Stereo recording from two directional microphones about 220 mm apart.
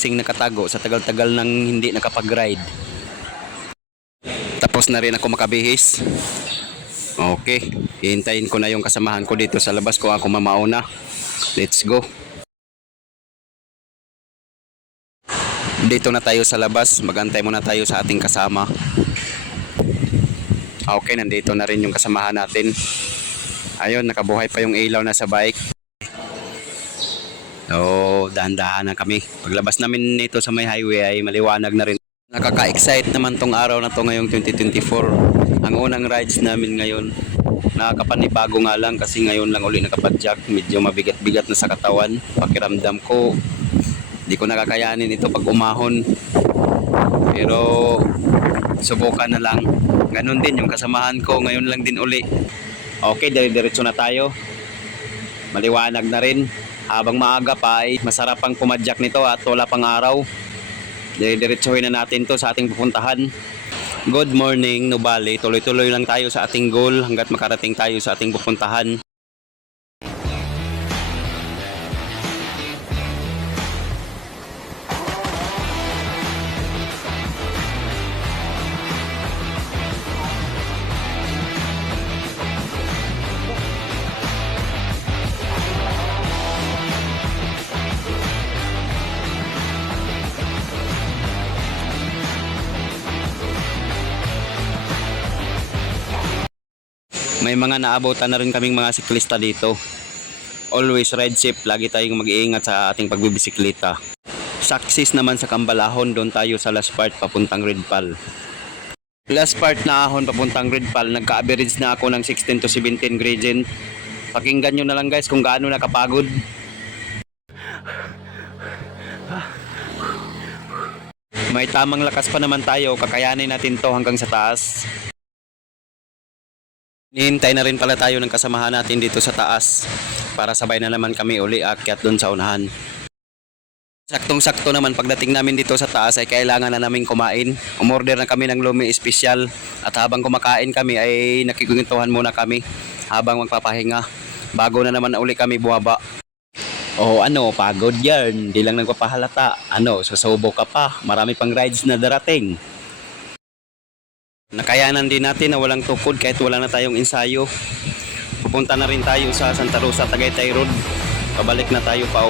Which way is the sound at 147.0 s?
30° left (ahead or behind).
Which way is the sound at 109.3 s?
45° left (ahead or behind).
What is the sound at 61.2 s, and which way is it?
Speech, 40° left (ahead or behind).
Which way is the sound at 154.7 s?
50° left (ahead or behind).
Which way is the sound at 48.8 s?
45° left (ahead or behind).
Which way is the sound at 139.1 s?
50° left (ahead or behind).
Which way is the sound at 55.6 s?
35° left (ahead or behind).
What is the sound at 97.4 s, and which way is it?
Speech, 45° left (ahead or behind).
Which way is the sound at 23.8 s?
50° left (ahead or behind).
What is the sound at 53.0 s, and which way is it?
Speech, 35° left (ahead or behind).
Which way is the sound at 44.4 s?
50° left (ahead or behind).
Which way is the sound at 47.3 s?
45° left (ahead or behind).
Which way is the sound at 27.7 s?
50° left (ahead or behind).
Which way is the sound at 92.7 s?
Centre (ahead or behind).